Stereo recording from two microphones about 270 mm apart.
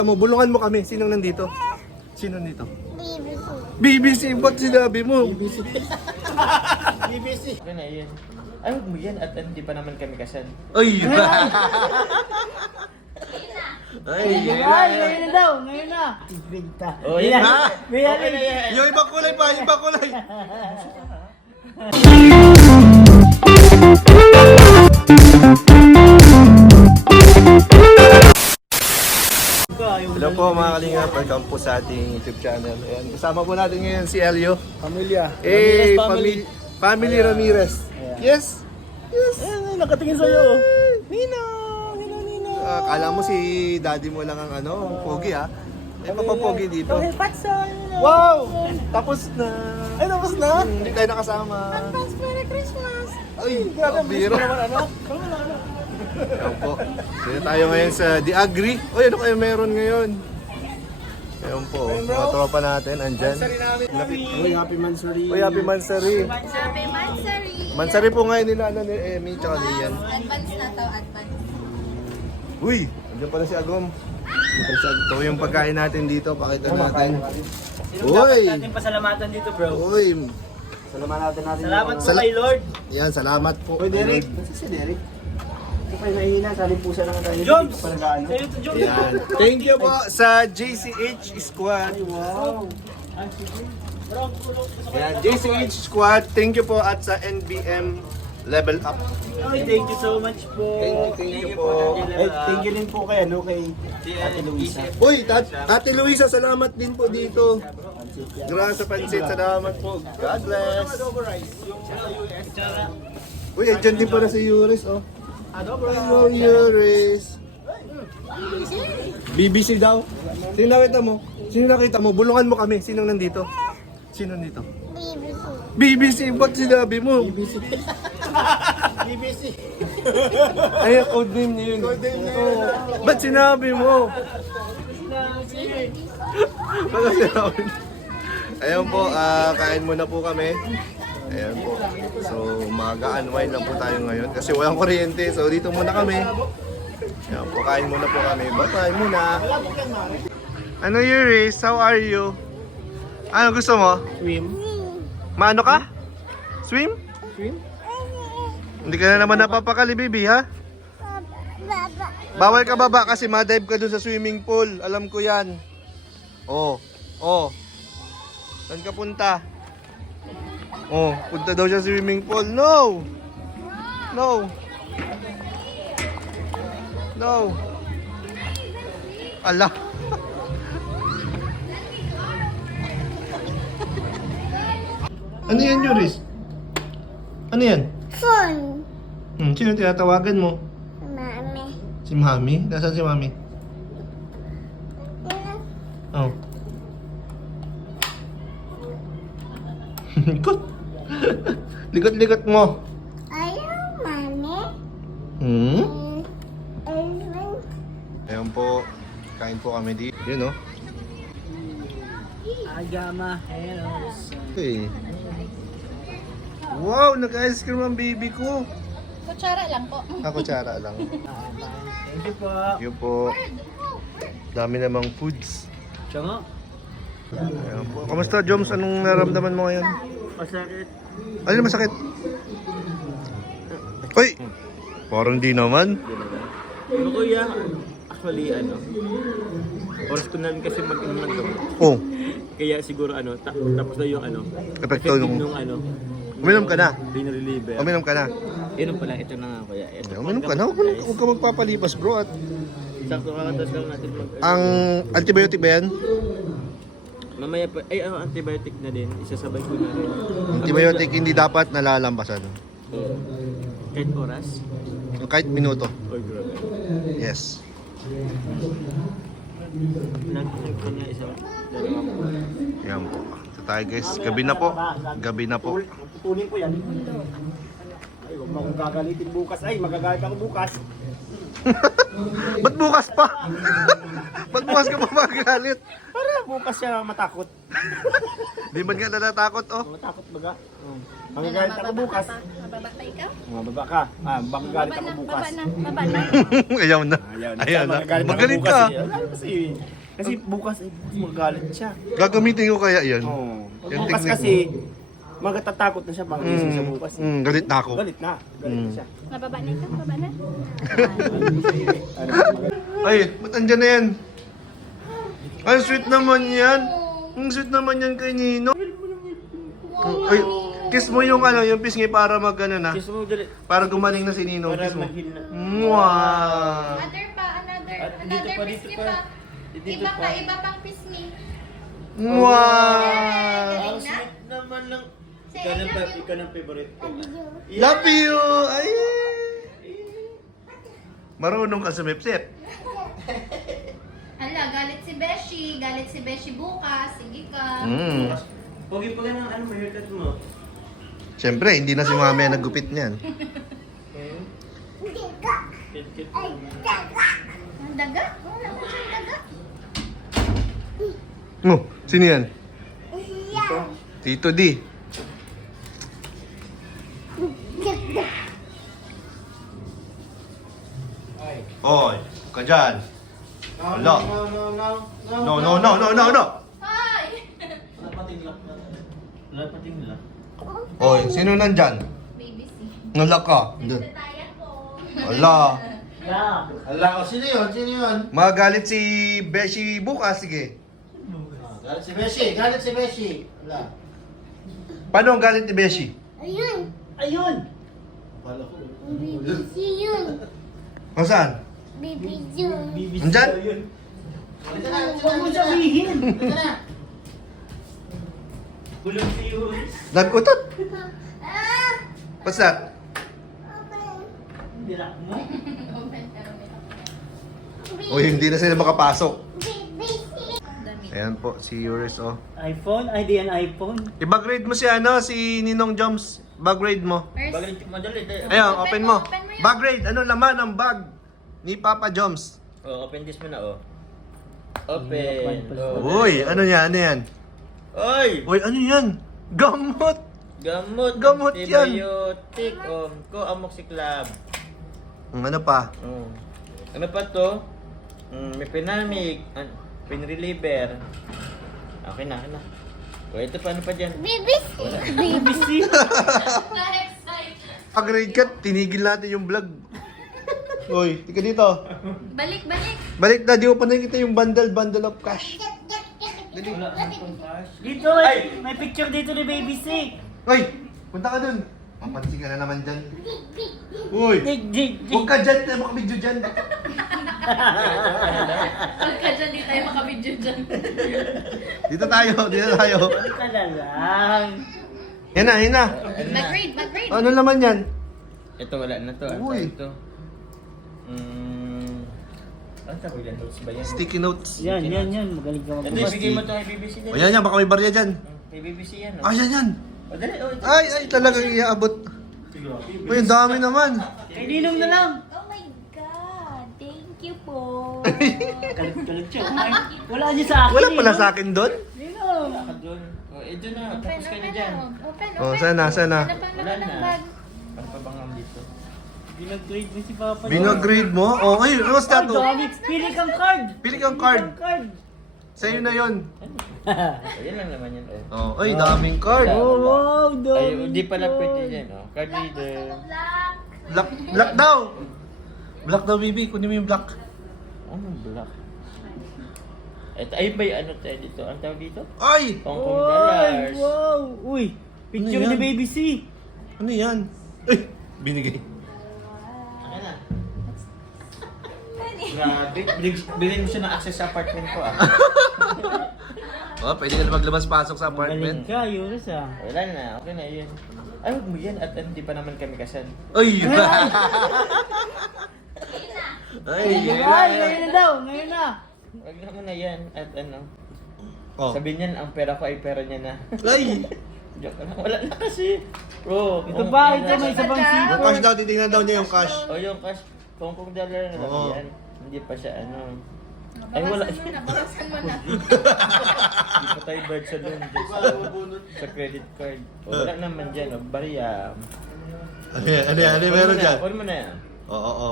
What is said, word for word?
Mo, bulungan mo kami. Sinong nandito? Sino nandito? B B C. B B C, ba't sinabi mo? B B C. B B C. Ano na yan? Ay, huwag mo yan at hindi pa naman kami kasal. Ay, ba? Ay, ngayon na, ngayon na daw, ngayon na. Tigrinta. O, yan na. Okay na yan. Yung ibang kulay pa, yung ibang kulay. Hello po mga kalingap, welcome po sa ating YouTube channel. Ayan, kasama po natin ngayon si Elio. Pamilya. Eh, family. Family Ramirez. Ayan. Yes. Yes. Ayan, nakatingin sa'yo. Nino. Nino, Nino. Uh, kala mo si daddy mo lang ang ano, pogi ha. Eh, mapapogi dito. Tohel Patsol. Wow! Tapos na. Ay, tapos na? Hindi tayo nakasama. Advance Merry Christmas. Ay, grabe. Biro naman ano? Wala na. Ayan po. So tayo ngayon sa The Agri. Oy, ano kayo meron ngayon? Ayan po, mga tropa natin, andyan. Uy, happy mansari. Uy, happy mansari. Happy mansari. Mansari po ngayon nila, ano, ni Emmy, tsaka ni Ian. Advance na to, advance. Uy, andyan pala si Agom. Ito yung pagkain natin dito, pakita natin. Uy! Dapat natin pasalamatan dito, bro. Uy! Salamatan natin. Salamat po kay Lord. Yan, salamat po. Uy, Derek. Nasa si Derek? Ito pa yung nahihina, saling pusa lang tayo. Joms! Sa'yo to, Joms! Thank you po sa J C H Squad. Wow! Yan, J C H Squad, thank you po at sa N B M Level Up. Thank you so much po. Thank you, thank you po. Thank you din po kay, ano, kay Ate Luisa. Uy, Ate Luisa, salamat din po dito. Grasa pansit, salamat po. God bless. Uy, dyan din pala si Yuris, oh. Hello, Yuris. B B C daw. Sino nakita mo? Sino nakita mo? Bulungan mo kami. Sinong nandito? Sino nandito? B B C. Ba't sinabi mo? B B C. B B C. Ay, code name niya yun. Code name niya yun. Ba't sinabi mo? Ba't sinabi mo? Ayan po, uh, kain muna po kami. Ayan po. So, mag-unwind lang po tayo ngayon kasi walang kuryente. So, dito muna kami. Ayan po, kain muna po kami. Bye-bye muna. Ano, Yuris? How are you? Ano gusto mo? Swim. Maano ka? Swim? Swim? Hindi ka na naman napapakali, baby, ha? Bawal ka baba kasi ma-dive ka dun sa swimming pool. Alam ko yan. Oh, oh. Saan ka punta? Oh, punta daw siya sa swimming pool. No! No! No! Ala! Ano yan, Yuris? Ano yan? Phone. Hmm, sino tinatawagan mo? Si Mami. Si Mami? Nasaan si Mami? Oh. Likot. Likot-likot mo. Ayaw, Mami. Hmm? Ayan po. Kain po kami dito. Yun, no? Agama. Okay. Wow! Nag-ice cream ang baby ko. Kutsara lang po. Ah, kutsara lang. Thank you po. Thank you po. Dami namang foods. Siya nga. Ayan po. Kamusta, Joms? Anong naramdaman mo ngayon? Masakit. Ano na masakit? Uy! Parang di naman. Ano kuya? Actually, ano? Oras ko na rin kasi mag-inom ng gamot. Oh. Kaya siguro ano, ta tapos na yung ano. Epekto nung, nung ano. Uminom ka na? Pain reliever. Uminom ka na? Inom pala, ito na nga kuya. Ito, uminom ka na? Huwag ka magpapalipas bro at... Sakto kakatas lang natin mag... Ang antibiotic ba yan? Mamaya pa, ay ano, antibiotic na din. Isasabay ko na rin. Antibiotic hindi dapat nalalampasan. Uh, kahit oras? Kahit minuto. Oh, grabe. Yes. Nag-check ko niya isang dalawa po. Yan po. Ito tayo guys. Gabi na po. Gabi na po. Tutunin ko yan. Ay, huwag mo akong gagalitin bukas. Ay, magagalit ako bukas. Ba't bukas pa? Ba't bukas ka pa magalit? Para bukas siya matakot. Di man nga natatakot oh. Matakot baga. Oh. Magagalit ako bukas. Mababa pa ikaw? Mababa ka. Ah, magagalit ako bukas. Baba na, baba na. Ayaw na. Ayaw na. Magalit ka. Kasi, kasi bukas eh, magagalit siya. Gagamitin ko kaya yan? Oo. Bukas kasi, magatatakot na siya pang gising sa bukas. Mm, galit na ako. Galit na. Galit na siya. Mababa na ikaw? Mababa na? Ay, ba't andyan na yan? Ang sweet naman yan. Ang sweet naman yan kay Nino. Ay, kiss mo yung ano, yung pisngi para mag ano na. Kiss mo dali. Para gumaling na si Nino. Kiss mo. Mwah. Another pa, another, another pisngi pa. Iba pa, iba pang pisngi. Mwah. Ang sweet naman lang. Ikaw ng, ikaw ng favorite ko. Love you! Ay! Marunong ka sumipsip. Hala, galit si Beshi. Galit si Beshi bukas. Sige ka. Mm. Pogi pa lang ang ano, haircut mo. Siyempre, hindi na si Mami ang naggupit niyan. Hindi ka. Ay, daga. Ang daga? Wala ko siyang daga. Oh, sino yan? Yan. Tito D. Hoy, ka dyan. Wala. No, no, no, no, no, no, no, no, no. Hoy! Wala pating lock na. Wala pating lock. Hoy, sino nandyan? Baby C. Nalak ka. Nagtataya po. Wala. Wala ko. Sino yun? Sino yun? Magalit si Beshi bukas. Sige. Galit si Beshi. Galit si Beshi. Wala. Paano ang galit ni Beshi? Ayun. Ayun. Wala ko. Baby C yun. O saan? Baby yun. Andyan? Halika na, huwag mo sabihin. Halika na. Gulong si yun. Nag-utot. What's that? Hindi lang mo. O hindi na sila makapasok. Ayan po, si Yuris oh. iPhone? Ay, di yan iPhone. I-bagrade mo si ano, si Ninong Joms. Bagrade mo. Bagrade mo dali. Ayan, open mo. Bagrade, ano laman ang bag ni Papa Joms? Oh, open this mo na oh. Open. Oh. Uy, ano yan? Ano yan? Uy! Uy, ano yan? Gamot! Gamot! Gamot yan! Antibiotic. Oh, ko amoxiclav. Ano pa? Oh. Ano pa to? Mm, may pinamig. Pain reliever. Okay na, okay na. O, ito pa, ano pa dyan? B B C! B B C! Pag-grade ka, tinigil natin yung vlog. Uy, tika dito. Balik, balik. Balik na, di ko pa nakikita yung bundle, bundle of cash. Dali. Dito, ay, may picture dito ni Baby C. Uy, punta ka dun. Papansin ka na naman dyan. Uy, huwag ka dyan, tayo makabidyo dyan. Huwag ka dyan, di tayo makabidyo dyan. Dito tayo, dito tayo. Dito na lang. Yan na, yan na. Bagrade, bagrade. Ano naman yan? Ito, wala na to. Uy. Ito. Hmm. Ano tawag yan? Notes ba yan? Sticky notes. Yan, yan, yan. Magaling ka mag-bus. Ito, ibigay mo ito kay B B C din. O yan yan, baka may barya dyan. Kay B B C yan. Ah, yan, yan. O, dali, o, ito. Ay, ay, talagang iaabot. Uy, ang dami naman. Kay Ninong na lang. Oh my God. Thank you po. Kalit-kalit siya. Wala niya sa akin. Wala pala sa akin doon? Ninong. Wala ka doon. O, ito na. Tapos ka na dyan. Open, open. O, sana, sana. Wala na. Ano pa bang ang dito? Binag-grade mo si Papa. Binag-grade mo? Oh, ay, what's that? Oh, pili kang card. Pili kang card. Sa'yo na yun. Ayan lang naman yun. Oh, ay, daming card. Oh, wow, daming. Ay, hindi pala pwede yan. Oh. Card reader. Black, black daw. Black daw, baby. Kunin mo yung black. Anong black? Ito, ay ba yung ano tayo dito? Ang tawag dito? Ay! Hong Kong dollars. Wow! Uy! Picture ni Baby C. Ano yan? Ay! Binigay. Grabe, bilhin mo siya ng access sa apartment ko ah. Oh, pwede ka na maglabas-pasok sa apartment. Magaling ka, Yuris ah. Wala na, okay na yun. Ay, huwag mo yan at hindi pa naman kami kasal. Ay! Ay, ngayon na daw, ngayon na. Huwag naman na yan at ano. Oh. Sabihin niyan, ang pera ko ay pera niya na. Ay! Wala na kasi. Bro, ito ba? Ito may isang sipon. Yung cash daw, titignan daw niya yung cash. O, yung cash. Hong Kong dollar na lang yan. Hindi pa siya ano. Ay wala. Nabakasan mo na. Hindi pa tayo bird sa loan sa credit card. O, wala naman dyan. Barya. Ano yan? Ano yan? Ano yan? Meron dyan? Huwag mo na yan. Oo, oo.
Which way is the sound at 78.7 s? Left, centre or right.
Centre.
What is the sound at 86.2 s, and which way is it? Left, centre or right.
Speech, centre.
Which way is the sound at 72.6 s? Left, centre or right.
Centre.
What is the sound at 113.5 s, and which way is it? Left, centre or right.
A man's voice, centre.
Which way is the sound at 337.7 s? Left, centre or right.
Right.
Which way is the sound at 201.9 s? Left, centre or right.
Centre.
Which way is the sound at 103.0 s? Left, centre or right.
Right.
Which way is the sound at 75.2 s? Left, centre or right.
Centre.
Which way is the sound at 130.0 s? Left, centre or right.
Right.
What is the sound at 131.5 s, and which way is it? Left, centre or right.
A man's voice, centre.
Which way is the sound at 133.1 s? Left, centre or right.
Centre.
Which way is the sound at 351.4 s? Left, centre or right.
Centre.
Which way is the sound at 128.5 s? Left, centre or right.
Centre.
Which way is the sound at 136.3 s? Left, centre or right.
Centre.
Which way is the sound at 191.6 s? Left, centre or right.
Centre.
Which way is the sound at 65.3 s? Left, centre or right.
Centre.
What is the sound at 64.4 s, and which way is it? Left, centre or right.
Speech, left.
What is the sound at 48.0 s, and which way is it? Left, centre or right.
A man's voice, centre.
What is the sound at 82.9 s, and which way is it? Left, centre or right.
A man's voice, centre.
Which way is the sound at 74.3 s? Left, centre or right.
Centre.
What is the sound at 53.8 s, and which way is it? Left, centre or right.
Speech, centre.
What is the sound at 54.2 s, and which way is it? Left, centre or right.
A man's voice, centre.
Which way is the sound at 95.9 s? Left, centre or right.
Centre.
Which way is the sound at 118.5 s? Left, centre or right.
Centre.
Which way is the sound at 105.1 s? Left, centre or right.
Centre.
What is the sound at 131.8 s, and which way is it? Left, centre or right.
Speech, centre.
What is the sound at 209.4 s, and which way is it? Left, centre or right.
A woman's voice, centre.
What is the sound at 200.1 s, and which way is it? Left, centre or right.
A woman's voice, centre.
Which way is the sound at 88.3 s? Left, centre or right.
Left.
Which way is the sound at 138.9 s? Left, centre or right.
Centre.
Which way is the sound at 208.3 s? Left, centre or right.
Centre.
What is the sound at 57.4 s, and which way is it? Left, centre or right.
A man's voice, centre.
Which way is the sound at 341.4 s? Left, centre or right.
Centre.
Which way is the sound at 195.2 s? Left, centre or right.
Centre.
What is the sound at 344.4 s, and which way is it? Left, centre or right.
A woman's voice, right.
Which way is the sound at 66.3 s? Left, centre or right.
Centre.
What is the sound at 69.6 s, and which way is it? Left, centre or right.
Speech, centre.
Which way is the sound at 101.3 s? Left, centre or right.
Centre.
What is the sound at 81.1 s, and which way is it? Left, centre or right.
Speech, centre.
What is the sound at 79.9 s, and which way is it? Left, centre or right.
A man's voice, centre.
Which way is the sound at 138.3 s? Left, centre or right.
Centre.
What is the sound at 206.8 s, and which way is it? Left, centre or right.
Child singing, centre.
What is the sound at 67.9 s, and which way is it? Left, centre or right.
A man's voice, centre.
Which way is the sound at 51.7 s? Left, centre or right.
Centre.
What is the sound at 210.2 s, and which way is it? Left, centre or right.
Speech, centre.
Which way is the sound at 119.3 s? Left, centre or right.
Left.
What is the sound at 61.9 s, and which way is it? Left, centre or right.
Speech, centre.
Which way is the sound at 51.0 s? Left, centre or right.
Centre.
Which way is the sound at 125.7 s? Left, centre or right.
Centre.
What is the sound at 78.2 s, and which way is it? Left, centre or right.
A man's voice, centre.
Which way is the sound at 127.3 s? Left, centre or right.
Centre.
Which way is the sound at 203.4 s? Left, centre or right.
Centre.